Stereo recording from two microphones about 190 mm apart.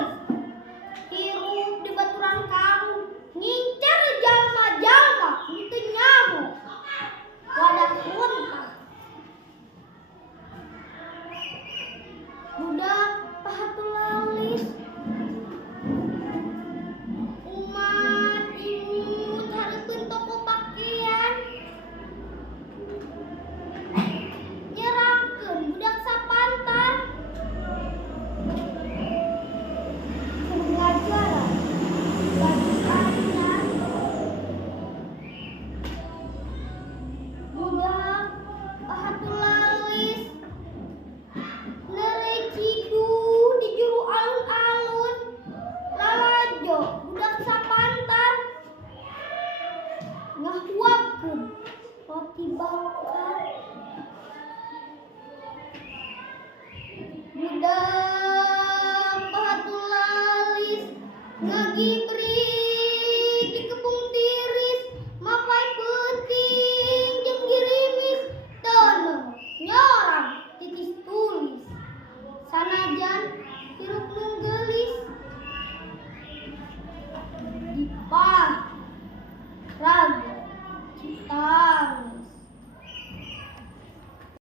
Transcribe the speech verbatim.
hirup di baturan karung, ngincer jalma-jalma, itu nyamuk. Wadah unta. Budak pahatu lalis. Umat imut hareupeun toko pakaian. Nyerangkeun budak sapantar. Pelajaran bagi kalian. Budak pahatu lalis. Nerecidu di juru alun-alun. Lalajo budak sapantar. Ngahuapkeun roti bakar. Budak pahatu lalis ngagibri di kebun tiris. Mapai penting jeung girimis. Teuneuh nyorang titis tulis. Sanajan hirup nun geulis. Dipah ragu citangis.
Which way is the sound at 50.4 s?
20° left (ahead or behind).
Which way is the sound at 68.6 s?
20° left (ahead or behind).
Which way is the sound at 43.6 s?
15° left (ahead or behind).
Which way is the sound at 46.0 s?
15° left (ahead or behind).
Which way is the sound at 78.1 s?
20° left (ahead or behind).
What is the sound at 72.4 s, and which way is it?
Child singing, 20° left (ahead or behind).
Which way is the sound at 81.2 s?
20° left (ahead or behind).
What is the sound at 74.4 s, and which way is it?
Child singing, 20° left (ahead or behind).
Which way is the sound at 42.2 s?
15° left (ahead or behind).